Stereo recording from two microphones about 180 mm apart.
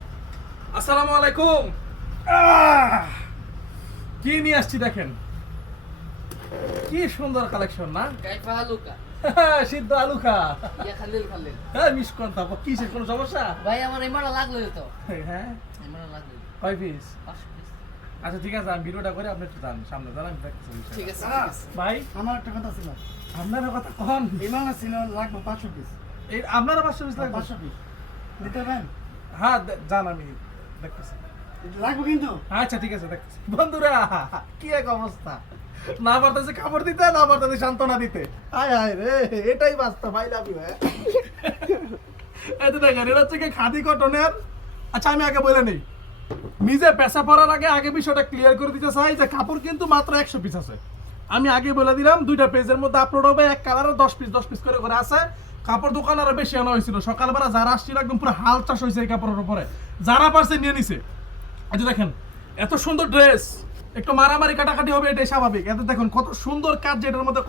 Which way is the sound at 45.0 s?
15° right (ahead or behind).